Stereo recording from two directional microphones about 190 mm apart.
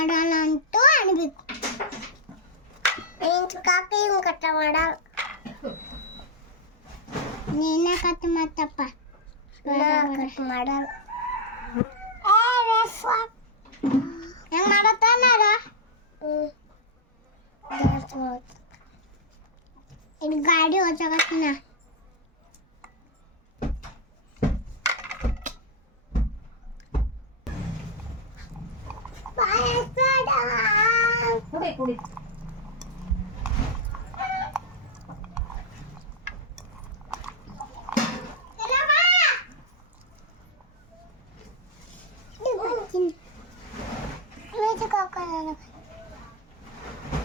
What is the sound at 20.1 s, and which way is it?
A child's voice, 45° left (ahead or behind).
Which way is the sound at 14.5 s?
45° left (ahead or behind).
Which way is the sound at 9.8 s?
65° left (ahead or behind).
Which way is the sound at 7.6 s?
45° left (ahead or behind).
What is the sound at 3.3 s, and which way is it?
Child singing, 65° left (ahead or behind).